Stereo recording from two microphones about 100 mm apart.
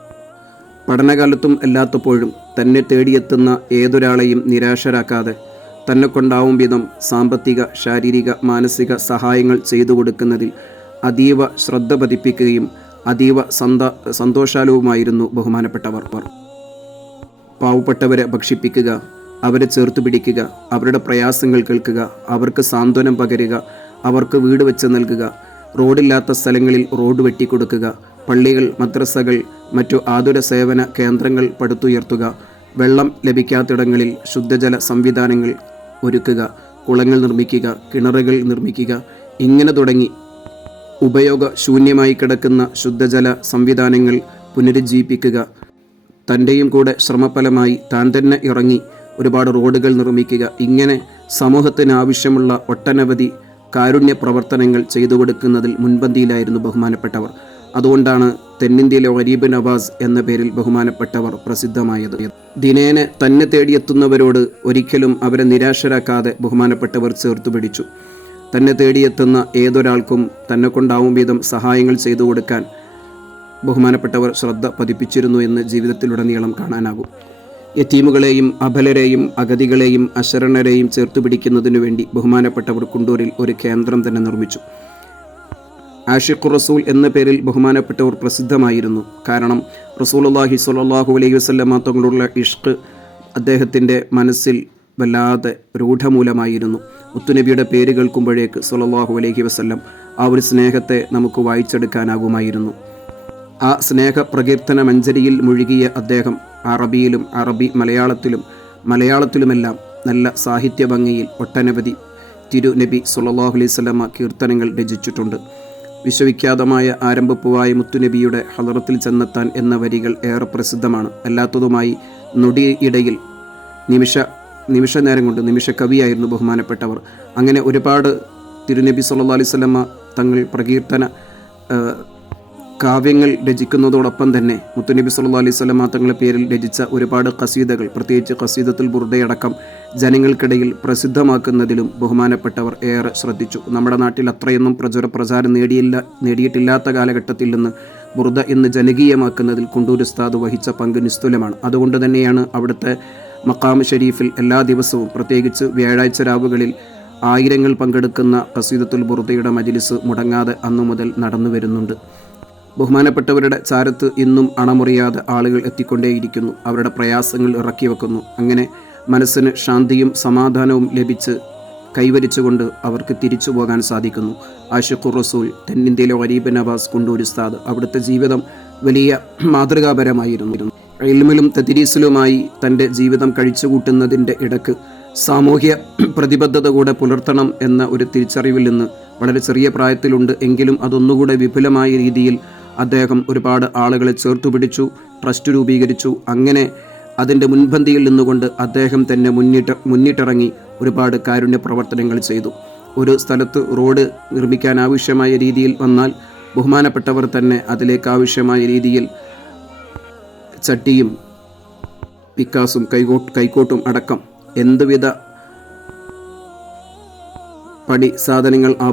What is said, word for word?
പഠനകാലത്തും അല്ലാത്തപ്പോഴും തന്നെ തേടിയെത്തുന്ന ഏതൊരാളെയും നിരാശരാക്കാതെ തന്നെ കൊണ്ടാവും വിധം സാമ്പത്തിക, ശാരീരിക, മാനസിക സഹായങ്ങൾ ചെയ്തു കൊടുക്കുന്നതിൽ അതീവ ശ്രദ്ധ പതിപ്പിക്കുകയും അതീവ സന്ത സന്തോഷാലുവുമായിരുന്നു ബഹുമാനപ്പെട്ടവർ. പാവപ്പെട്ടവരെ ഭക്ഷിപ്പിക്കുക, അവരെ ചേർത്തു പിടിക്കുക, അവരുടെ പ്രയാസങ്ങൾ കേൾക്കുക, അവർക്ക് സാന്ത്വനം പകരുക, അവർക്ക് വീട് വെച്ച് നൽകുക, റോഡില്ലാത്ത സ്ഥലങ്ങളിൽ റോഡ് വെട്ടിക്കൊടുക്കുക, പള്ളികൾ, മദ്രസകൾ, മറ്റു ആതുര സേവന കേന്ദ്രങ്ങൾ പടുത്തുയർത്തുക, വെള്ളം ലഭിക്കാത്തിടങ്ങളിൽ ശുദ്ധജല സംവിധാനങ്ങൾ ഒരുക്കുക, കുളങ്ങൾ നിർമ്മിക്കുക, കിണറുകൾ നിർമ്മിക്കുക, ഇങ്ങനെ തുടങ്ങി ഉപയോഗശൂന്യമായി കിടക്കുന്ന ശുദ്ധജല സംവിധാനങ്ങൾ പുനരുജ്ജീവിപ്പിക്കുക. തൻ്റെയും കൂടെ ശ്രമഫലമായി താൻ തന്നെ ഇറങ്ങി ഒരുപാട് റോഡുകൾ നിർമ്മിക്കുക. ഇങ്ങനെ സമൂഹത്തിന് ആവശ്യമുള്ള ഒട്ടനവധി കാരുണ്യ പ്രവർത്തനങ്ങൾ ചെയ്തു കൊടുക്കുന്നതിൽ മുൻപന്തിയിലായിരുന്നു ബഹുമാനപ്പെട്ടവർ. അതുകൊണ്ടാണ് തെന്നിന്ത്യയിലെ ഗരീബ് നവാസ് എന്ന പേരിൽ ബഹുമാനപ്പെട്ടവർ പ്രസിദ്ധമായത്. ദിനേന തന്നെ തേടിയെത്തുന്നവരോട് ഒരിക്കലും അവരെ നിരാശരാക്കാതെ ബഹുമാനപ്പെട്ടവർ ചേർത്തു പിടിച്ചു. തന്നെ തേടിയെത്തുന്ന ഏതൊരാൾക്കും തന്നെ കൊണ്ടാവും വിധം സഹായങ്ങൾ ചെയ്തു കൊടുക്കാൻ ബഹുമാനപ്പെട്ടവർ ശ്രദ്ധ പതിപ്പിച്ചിരുന്നു എന്ന് ജീവിതത്തിലുടനീളം കാണാനാകും. യതീമുകളെയും അബലരെയും അഗതികളെയും അശരണരെയും ചേർത്തു പിടിക്കുന്നതിനു വേണ്ടി ബഹുമാനപ്പെട്ടവർ കുണ്ടൂരിൽ ഒരു കേന്ദ്രം തന്നെ നിർമ്മിച്ചു. ആഷിഖുർ റസൂൽ എന്ന പേരിൽ ബഹുമാനപ്പെട്ടവർ പ്രസിദ്ധമായിരുന്നു. കാരണം റസൂലുള്ളാഹി സ്വല്ലല്ലാഹു അലൈഹി വസല്ലമ തങ്ങളുള്ള ഇഷ്ക് അദ്ദേഹത്തിൻ്റെ മനസ്സിൽ വല്ലാതെ രൂഢമൂലമായിരുന്നു. മുത്തുനബിയുടെ പേര് കേൾക്കുമ്പോഴേക്ക് സ്വല്ലല്ലാഹു അലൈഹി വസല്ലം ആ ഒരു സ്നേഹത്തെ നമുക്ക് വായിച്ചെടുക്കാനാകുമായിരുന്നു. ആ സ്നേഹ പ്രകീർത്തന മഞ്ജരിയിൽ മുഴുകിയ അദ്ദേഹം അറബിയിലും അറബി മലയാളത്തിലും മലയാളത്തിലുമെല്ലാം നല്ല സാഹിത്യ ഭംഗിയിൽ ഒട്ടനവധി തിരുനബി സ്വല്ലല്ലാഹു അലൈഹി വസല്ലമ കീർത്തനങ്ങൾ രചിച്ചിട്ടുണ്ട്. വിശ്വവിഖ്യാതമായ ആരംഭപ്പുവായ മുത്തുനബിയുടെ ഹളറത്തിൽ ചെന്നെത്താൻ എന്ന വരികൾ ഏറെ പ്രസിദ്ധമാണ്. അല്ലാത്തതുമായി നൊടിയിടയിൽ നിമിഷ നിമിഷ നേരം കൊണ്ട് നിമിഷ കവിയായിരുന്നു ബഹുമാനപ്പെട്ടവർ. അങ്ങനെ ഒരുപാട് തിരുനബി സ്വല്ലല്ലാഹു അലൈഹി വസല്ലമ തങ്ങൾ പ്രകീർത്തന കാവ്യങ്ങൾ രചിക്കുന്നതോടൊപ്പം തന്നെ മുത്തുനബി സ്വല്ലല്ലാഹു അലൈഹി വസല്ലമ തങ്ങളുടെ പേരിൽ രചിച്ച ഒരുപാട് ഖസീദകൾ, പ്രത്യേകിച്ച് ഖസീദത്തുൽ ബുർദയടക്കം ജനങ്ങൾക്കിടയിൽ പ്രസിദ്ധമാക്കുന്നതിലും ബഹുമാനപ്പെട്ടവർ ഏറെ ശ്രദ്ധിച്ചു. നമ്മുടെ നാട്ടിൽ അത്രയൊന്നും പ്രചുര പ്രചാരം നേടിയില്ല നേടിയിട്ടില്ലാത്ത കാലഘട്ടത്തിൽ നിന്ന് ബുർദ എന്ന് ജനകീയമാക്കുന്നതിൽ കുണ്ടൂർ ഉസ്താദ് വഹിച്ച പങ്ക് നിസ്തുലമാണ്. അതുകൊണ്ട് തന്നെയാണ് അവിടുത്തെ മഖാം ഷരീഫിൽ എല്ലാ ദിവസവും പ്രത്യേകിച്ച് വ്യാഴാഴ്ച രാവുകളിൽ ആയിരങ്ങൾ പങ്കെടുക്കുന്ന ഖസീദത്തുൽ ബുർദയുടെ മജ്ലിസ് മുടങ്ങാതെ അന്നു മുതൽ നടന്നു വരുന്നുണ്ട്. ബഹുമാനപ്പെട്ടവരുടെ ചാരത്ത് ഇന്നും അണമുറിയാതെ ആളുകൾ എത്തിക്കൊണ്ടേയിരിക്കുന്നു. അവരുടെ പ്രയാസങ്ങൾ ഇറക്കി വെക്കുന്നു. അങ്ങനെ മനസ്സിന് ശാന്തിയും സമാധാനവും ലഭിച്ച് കൈവരിച്ചുകൊണ്ട് അവർക്ക് തിരിച്ചു പോകാൻ സാധിക്കുന്നു. ആഷിഖുർ റസൂൽ തെന്നിന്ത്യയിലെ ഗരീബ് നവാസ് കുണ്ടൂർ ഉസ്താദ്, അവിടുത്തെ ജീവിതം വലിയ മാതൃകാപരമായിരുന്നു. ഇൽമിലും തദ്രീസിലുമായി തൻ്റെ ജീവിതം കഴിച്ചുകൂട്ടുന്നതിൻ്റെ ഇടക്ക് സാമൂഹ്യ പ്രതിബദ്ധത കൂടെ പുലർത്തണം എന്ന ഒരു തിരിച്ചറിവിൽ നിന്ന് വളരെ ചെറിയ പ്രായത്തിലുണ്ട് എങ്കിലും അതൊന്നുകൂടെ വിപുലമായ രീതിയിൽ അദ്ദേഹം ഒരുപാട് ആളുകളെ ചേർത്തുപിടിച്ചു, ട്രസ്റ്റ് രൂപീകരിച്ചു. അങ്ങനെ അതിൻ്റെ മുൻപന്തിയിൽ നിന്നുകൊണ്ട് അദ്ദേഹം തന്നെ മുന്നിട്ട് മുന്നിട്ടിറങ്ങി ഒരുപാട് കാരുണ്യ പ്രവർത്തനങ്ങൾ ചെയ്തു. ഒരു സ്ഥലത്ത് റോഡ് നിർമ്മിക്കാൻ ആവശ്യമായ രീതിയിൽ വന്നാൽ ബഹുമാനപ്പെട്ടവർ തന്നെ അതിലേക്ക് ആവശ്യമായ രീതിയിൽ ചട്ടിയും പിക്കാസും കൈകോട്ട് കൈക്കോട്ടും അടക്കം എന്തുവിധ പണി സാധനങ്ങൾ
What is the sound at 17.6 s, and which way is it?
Speech, 30° right (ahead or behind).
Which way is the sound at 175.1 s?
25° right (ahead or behind).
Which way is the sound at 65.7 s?
30° right (ahead or behind).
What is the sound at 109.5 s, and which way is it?
Speech, 30° right (ahead or behind).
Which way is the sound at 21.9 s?
30° right (ahead or behind).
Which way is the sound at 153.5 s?
25° right (ahead or behind).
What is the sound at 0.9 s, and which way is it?
Speech, 30° right (ahead or behind).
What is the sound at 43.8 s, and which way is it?
A man's voice, 30° right (ahead or behind).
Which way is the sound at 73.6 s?
30° right (ahead or behind).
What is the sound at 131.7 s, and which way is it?
A man's voice, 30° right (ahead or behind).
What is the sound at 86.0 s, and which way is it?
Speech, 25° right (ahead or behind).